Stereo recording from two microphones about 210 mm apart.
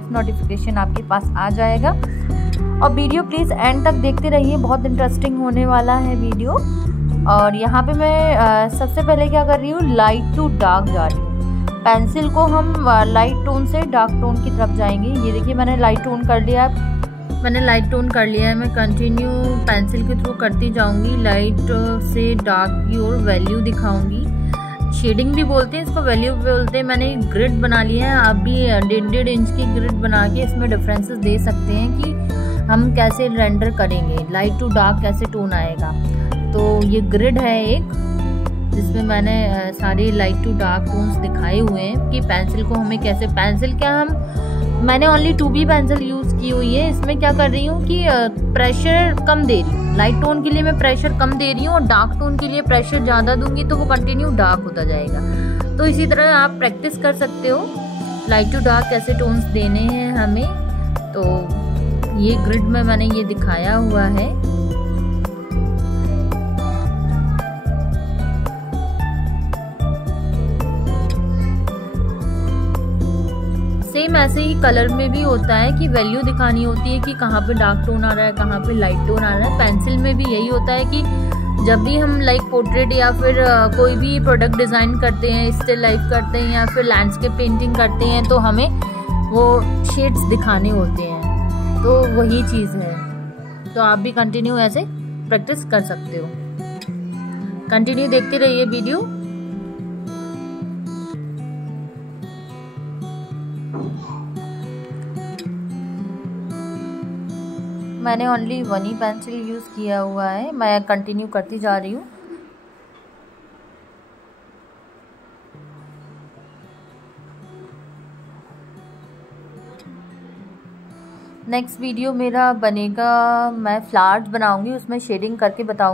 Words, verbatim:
Notification आपके पास आ जाएगा। और वीडियो प्लीज़ एंड तक देखते रहिए, बहुत इंटरेस्टिंग होने वाला है वीडियो। और यहाँ पे मैं आ, सबसे पहले क्या कर रही हूँ, लाइट टू डार्क जा रही हूँ। पेंसिल को हम लाइट टोन से डार्क टोन की तरफ जाएंगे। ये देखिए मैंने लाइट टोन कर लिया, मैंने लाइट टोन कर लिया है। मैं कंटिन्यू पेंसिल के थ्रू करती जाऊंगी, लाइट से डार्क की ओर वैल्यू दिखाऊंगी। शेडिंग भी बोलते हैं इसको, वैल्यू भी बोलते हैं। मैंने ग्रिड बना लिया है, आप भी डेढ़ डेढ़ इंच की ग्रिड बना के इसमें डिफरेंसेस दे सकते हैं कि हम कैसे रेंडर करेंगे, लाइट टू डार्क कैसे टोन आएगा। तो ये ग्रिड है एक, जिसमें मैंने सारे लाइट टू डार्क टोन्स दिखाए हुए हैं कि पेंसिल को हमें कैसे, पेंसिल क्या हम मैंने only to be pencil use की हुई है। इसमें क्या कर रही हूँ कि प्रेशर कम दे रही हूँ। लाइट टोन के लिए मैं प्रेशर कम दे रही हूँ और डार्क टोन के लिए प्रेशर ज़्यादा दूंगी तो वो कंटिन्यू डार्क होता जाएगा। तो इसी तरह आप प्रैक्टिस कर सकते हो लाइट टू डार्क कैसे टोन्स देने हैं हमें। तो ये ग्रिड में मैंने ये दिखाया हुआ है। सेम ऐसे ही कलर में भी होता है कि वैल्यू दिखानी होती है कि कहाँ पे डार्क टोन आ रहा है, कहाँ पे लाइट टोन आ रहा है। पेंसिल में भी यही होता है कि जब भी हम लाइक पोर्ट्रेट या फिर कोई भी प्रोडक्ट डिज़ाइन करते हैं, स्टिल लाइफ करते हैं या फिर लैंडस्केप पेंटिंग करते हैं तो हमें वो शेड्स दिखाने होते हैं। तो वही चीज़ है। तो आप भी कंटिन्यू ऐसे प्रैक्टिस कर सकते हो। कंटिन्यू देखते रहिए वीडियो। मैंने ओनली वन ही पेंसिल यूज़ किया हुआ है, मैं कंटिन्यू करती जा रही हूँ। नेक्स्ट वीडियो मेरा बनेगा, मैं फ्लावर्स बनाऊंगी, उसमें शेडिंग करके बताऊंगी।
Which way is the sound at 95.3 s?
25° left (ahead or behind).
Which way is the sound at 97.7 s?
30° left (ahead or behind).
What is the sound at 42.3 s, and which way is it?
Speech, 5° left (ahead or behind).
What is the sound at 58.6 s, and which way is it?
Speech, 20° left (ahead or behind).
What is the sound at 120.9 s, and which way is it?
Speech, centre (ahead or behind).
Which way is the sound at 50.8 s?
10° left (ahead or behind).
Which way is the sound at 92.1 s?
30° left (ahead or behind).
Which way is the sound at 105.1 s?
Centre (ahead or behind).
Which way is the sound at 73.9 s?
25° left (ahead or behind).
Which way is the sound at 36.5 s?
Centre (ahead or behind).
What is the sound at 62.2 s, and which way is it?
Speech, 25° left (ahead or behind).